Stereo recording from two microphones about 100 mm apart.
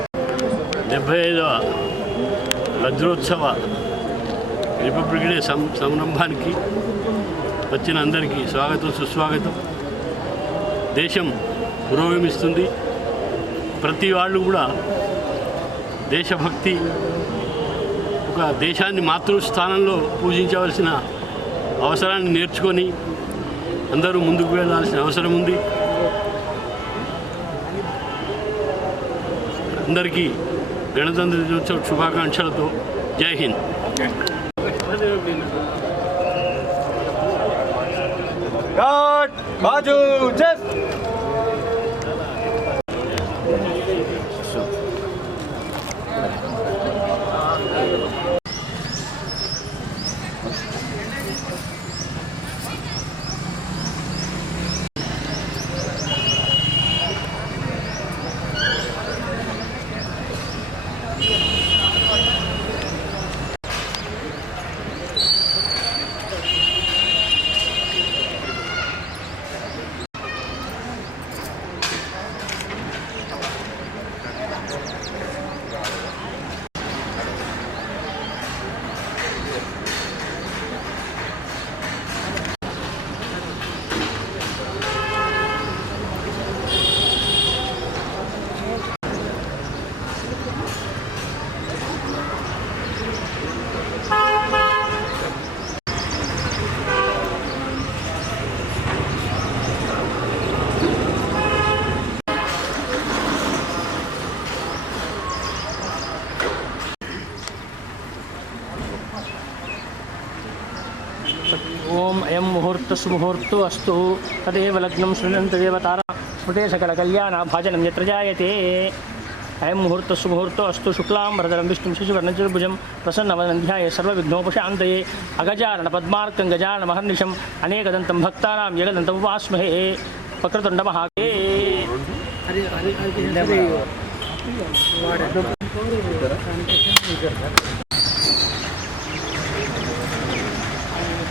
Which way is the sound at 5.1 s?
5° left (ahead or behind).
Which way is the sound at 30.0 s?
5° left (ahead or behind).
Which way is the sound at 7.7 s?
5° left (ahead or behind).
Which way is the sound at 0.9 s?
5° left (ahead or behind).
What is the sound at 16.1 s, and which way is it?
A man's voice, 5° left (ahead or behind).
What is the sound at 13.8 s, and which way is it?
A man's voice, 5° left (ahead or behind).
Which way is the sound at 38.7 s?
5° right (ahead or behind).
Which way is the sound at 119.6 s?
60° right (ahead or behind).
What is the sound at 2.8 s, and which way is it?
A man's voice, 5° left (ahead or behind).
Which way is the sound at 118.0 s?
50° right (ahead or behind).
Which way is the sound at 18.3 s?
5° left (ahead or behind).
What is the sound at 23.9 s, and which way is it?
A man's voice, 5° left (ahead or behind).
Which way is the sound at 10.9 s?
5° left (ahead or behind).